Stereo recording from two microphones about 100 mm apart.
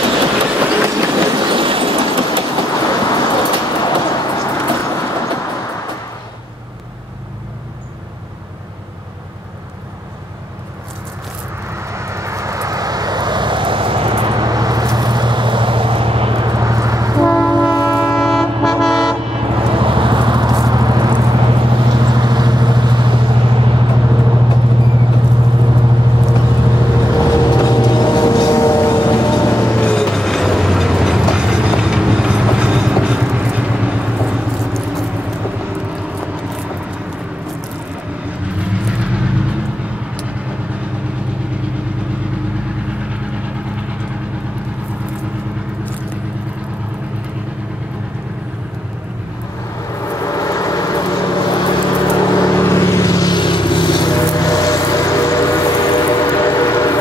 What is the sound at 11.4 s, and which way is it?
Vehicle, 25° right (ahead or behind).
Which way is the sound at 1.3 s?
55° right (ahead or behind).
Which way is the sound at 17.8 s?
5° left (ahead or behind).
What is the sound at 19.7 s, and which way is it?
Vehicle, 60° right (ahead or behind).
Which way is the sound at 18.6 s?
Centre (ahead or behind).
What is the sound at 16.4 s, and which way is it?
Vehicle, 35° right (ahead or behind).